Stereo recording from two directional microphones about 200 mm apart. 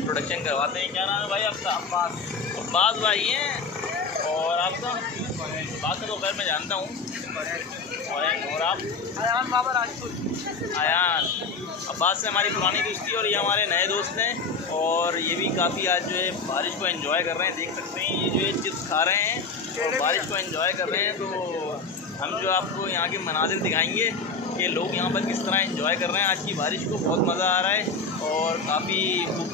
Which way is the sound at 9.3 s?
20° right (ahead or behind).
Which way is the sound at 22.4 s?
10° left (ahead or behind).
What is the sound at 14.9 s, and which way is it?
Speech, 10° left (ahead or behind).